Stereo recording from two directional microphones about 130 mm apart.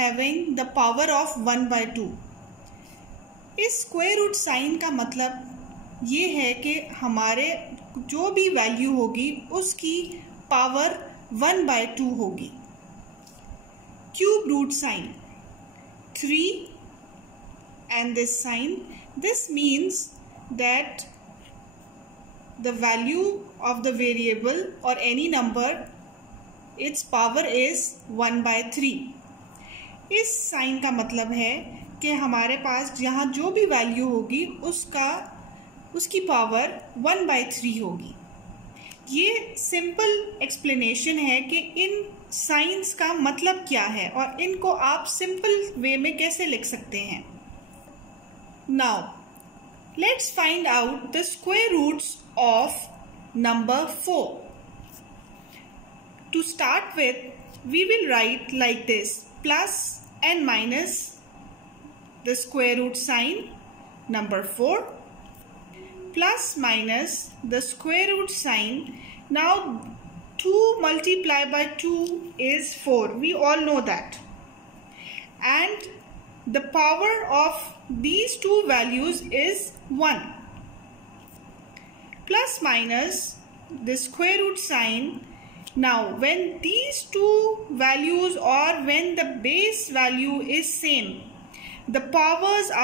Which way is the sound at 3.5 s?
75° right (ahead or behind).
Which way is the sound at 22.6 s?
70° right (ahead or behind).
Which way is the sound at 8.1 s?
80° right.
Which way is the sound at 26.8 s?
70° right (ahead or behind).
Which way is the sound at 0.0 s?
70° right (ahead or behind).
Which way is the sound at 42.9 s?
70° right (ahead or behind).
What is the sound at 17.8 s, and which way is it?
A woman's voice, 65° right (ahead or behind).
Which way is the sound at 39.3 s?
70° right (ahead or behind).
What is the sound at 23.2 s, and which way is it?
A man's voice, 70° right (ahead or behind).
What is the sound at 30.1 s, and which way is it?
A woman's voice, 70° right (ahead or behind).